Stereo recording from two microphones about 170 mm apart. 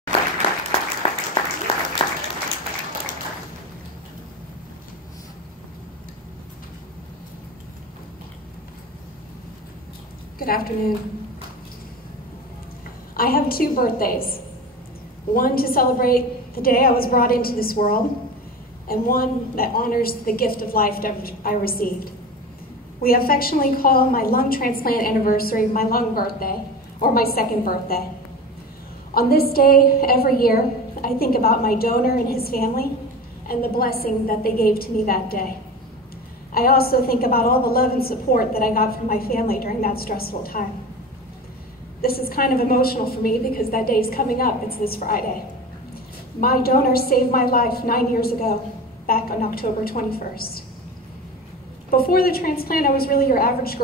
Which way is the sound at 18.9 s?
60° left (ahead or behind).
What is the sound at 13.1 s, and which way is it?
A woman's voice, 60° left (ahead or behind).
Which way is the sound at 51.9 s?
60° left (ahead or behind).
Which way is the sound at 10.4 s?
60° left (ahead or behind).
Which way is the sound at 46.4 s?
60° left (ahead or behind).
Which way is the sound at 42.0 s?
65° left (ahead or behind).